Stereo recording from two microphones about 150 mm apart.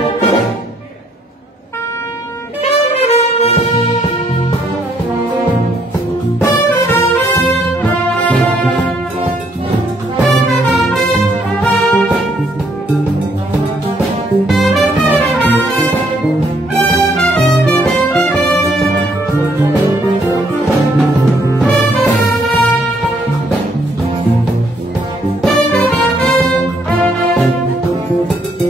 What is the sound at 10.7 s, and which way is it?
Music, centre (ahead or behind).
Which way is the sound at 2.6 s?
45° left (ahead or behind).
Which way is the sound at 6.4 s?
20° left (ahead or behind).